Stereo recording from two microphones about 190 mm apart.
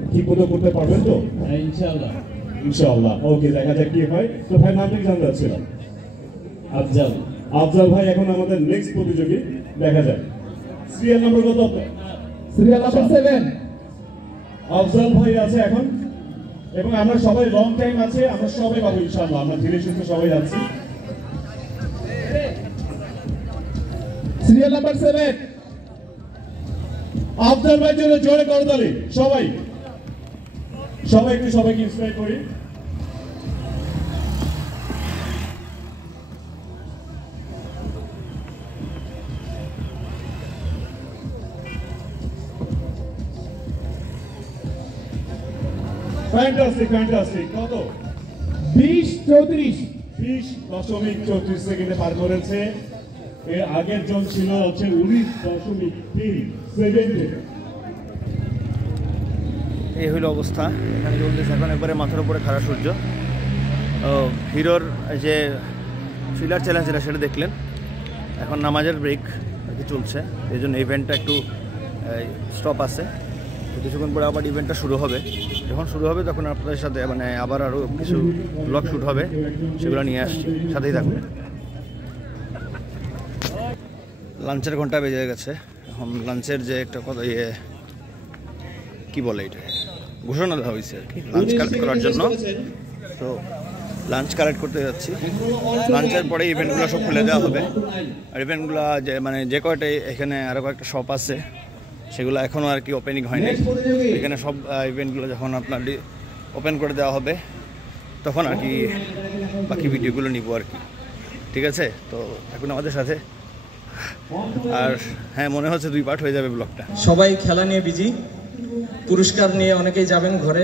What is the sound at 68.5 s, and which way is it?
A man's voice, 5° right (ahead or behind).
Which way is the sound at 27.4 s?
5° left (ahead or behind).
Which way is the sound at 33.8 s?
15° right (ahead or behind).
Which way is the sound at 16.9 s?
5° left (ahead or behind).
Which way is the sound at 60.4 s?
5° right (ahead or behind).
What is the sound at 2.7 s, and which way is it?
A man's voice, 15° left (ahead or behind).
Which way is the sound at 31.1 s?
5° left (ahead or behind).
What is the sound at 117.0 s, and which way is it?
A man's voice, 40° right (ahead or behind).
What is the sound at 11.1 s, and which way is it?
A man's voice, 10° left (ahead or behind).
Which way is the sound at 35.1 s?
Centre (ahead or behind).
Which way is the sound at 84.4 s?
5° right (ahead or behind).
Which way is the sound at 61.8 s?
5° right (ahead or behind).